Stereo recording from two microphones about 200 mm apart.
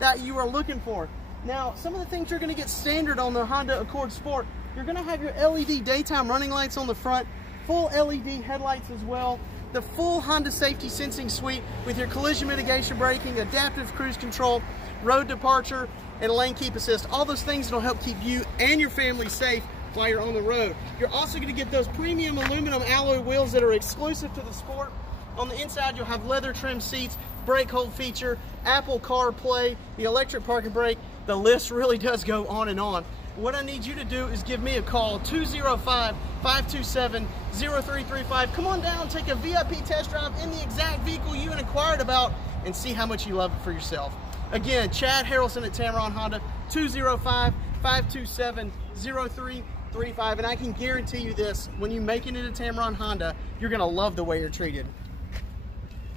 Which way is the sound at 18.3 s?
50° left (ahead or behind).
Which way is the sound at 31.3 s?
10° left (ahead or behind).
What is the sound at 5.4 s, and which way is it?
Speech, 10° right (ahead or behind).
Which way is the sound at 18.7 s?
65° left (ahead or behind).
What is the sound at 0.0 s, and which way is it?
Speech, 10° right (ahead or behind).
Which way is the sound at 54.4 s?
25° left (ahead or behind).